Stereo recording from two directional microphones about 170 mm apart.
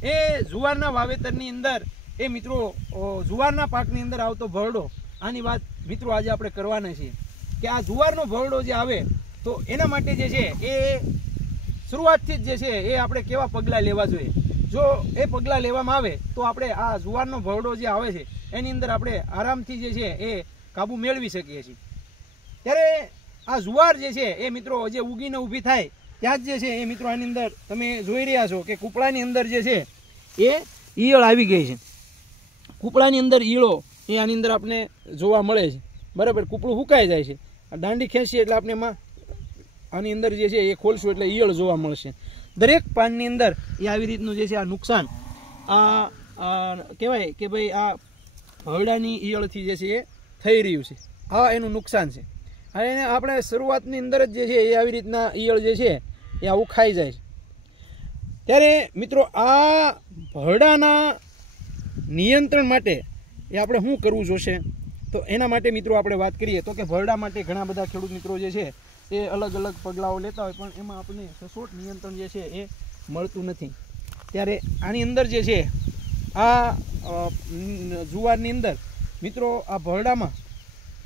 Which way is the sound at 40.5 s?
35° right (ahead or behind).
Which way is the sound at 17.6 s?
25° right (ahead or behind).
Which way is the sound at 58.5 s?
40° right (ahead or behind).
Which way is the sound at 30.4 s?
25° right (ahead or behind).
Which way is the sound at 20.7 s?
25° right (ahead or behind).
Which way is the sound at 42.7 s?
20° right (ahead or behind).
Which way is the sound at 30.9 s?
15° right (ahead or behind).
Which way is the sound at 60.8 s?
45° right (ahead or behind).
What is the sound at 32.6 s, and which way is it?
Speech, 30° right (ahead or behind).